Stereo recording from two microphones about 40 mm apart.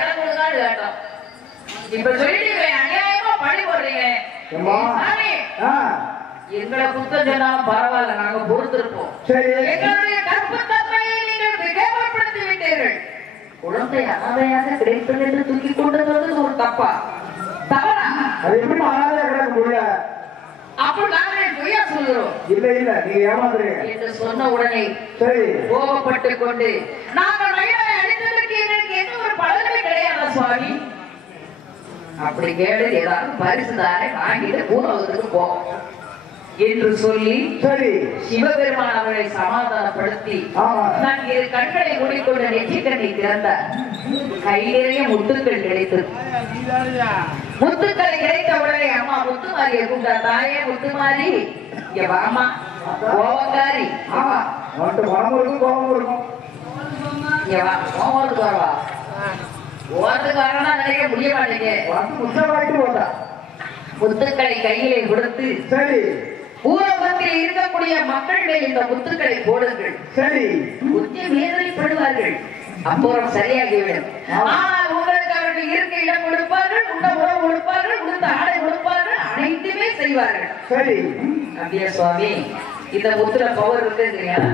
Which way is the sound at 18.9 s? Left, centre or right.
Right.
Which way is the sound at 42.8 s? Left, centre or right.
Centre.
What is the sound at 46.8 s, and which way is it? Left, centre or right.
Speech, right.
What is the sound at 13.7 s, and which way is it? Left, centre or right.
A man's voice, right.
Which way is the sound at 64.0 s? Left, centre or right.
Centre.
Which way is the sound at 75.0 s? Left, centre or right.
Centre.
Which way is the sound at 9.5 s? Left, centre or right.
Centre.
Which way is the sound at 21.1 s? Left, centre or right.
Centre.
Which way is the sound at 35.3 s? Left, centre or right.
Centre.